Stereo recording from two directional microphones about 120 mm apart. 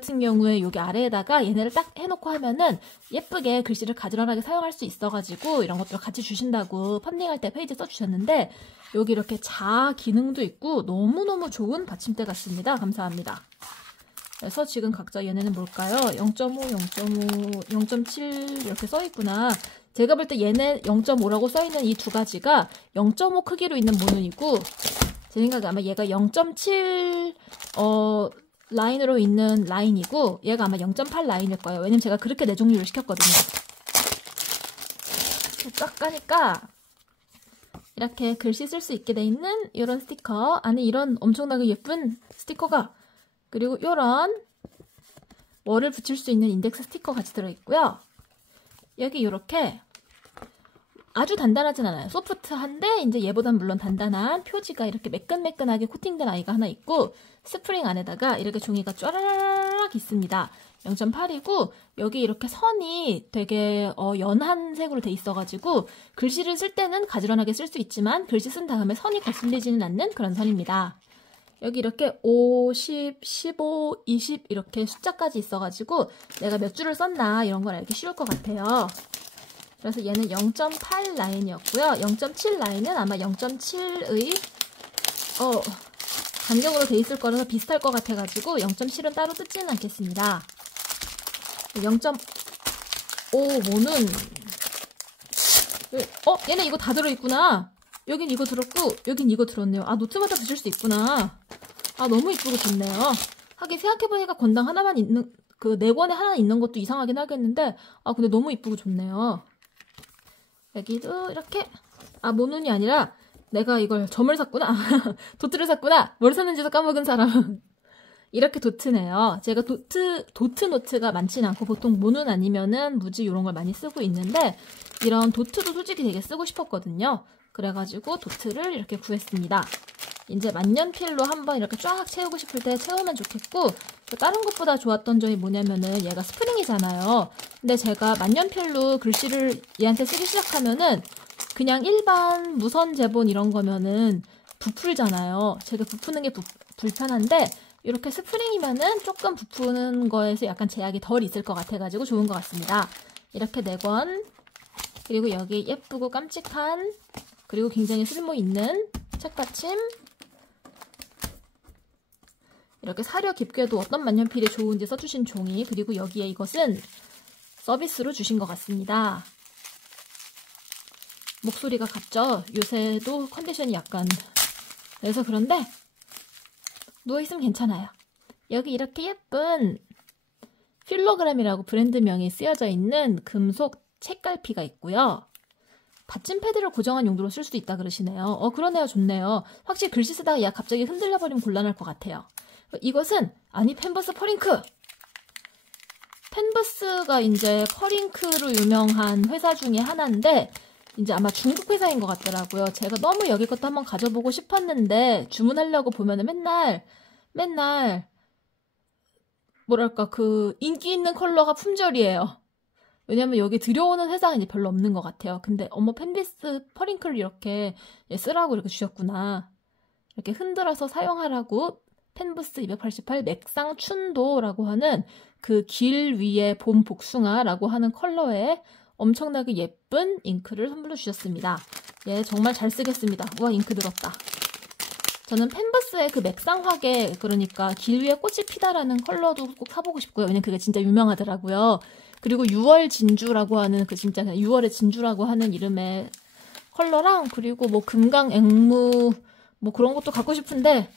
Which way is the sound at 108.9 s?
35° left (ahead or behind).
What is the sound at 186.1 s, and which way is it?
Speech, 40° left (ahead or behind).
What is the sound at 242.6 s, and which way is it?
Speech, 65° left (ahead or behind).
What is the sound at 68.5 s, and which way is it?
A woman's voice, 45° left (ahead or behind).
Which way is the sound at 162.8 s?
30° left (ahead or behind).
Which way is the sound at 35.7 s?
25° left (ahead or behind).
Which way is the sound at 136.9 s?
40° left (ahead or behind).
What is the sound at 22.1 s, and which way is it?
Speech, 45° left (ahead or behind).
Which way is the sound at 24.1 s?
55° left (ahead or behind).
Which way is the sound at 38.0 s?
40° left (ahead or behind).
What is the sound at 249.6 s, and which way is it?
Speech, 55° left (ahead or behind).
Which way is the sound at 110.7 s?
35° left (ahead or behind).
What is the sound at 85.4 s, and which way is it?
Speech, 30° left (ahead or behind).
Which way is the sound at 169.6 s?
5° left (ahead or behind).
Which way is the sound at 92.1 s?
30° left (ahead or behind).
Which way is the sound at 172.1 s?
55° left (ahead or behind).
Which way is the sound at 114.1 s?
45° left (ahead or behind).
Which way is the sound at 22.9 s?
50° left (ahead or behind).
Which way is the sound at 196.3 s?
45° left (ahead or behind).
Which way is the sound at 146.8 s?
30° left (ahead or behind).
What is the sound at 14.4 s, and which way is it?
Speech, 45° left (ahead or behind).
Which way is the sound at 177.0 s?
50° left (ahead or behind).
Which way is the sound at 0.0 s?
55° left (ahead or behind).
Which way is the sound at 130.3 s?
40° left (ahead or behind).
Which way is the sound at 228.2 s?
50° left (ahead or behind).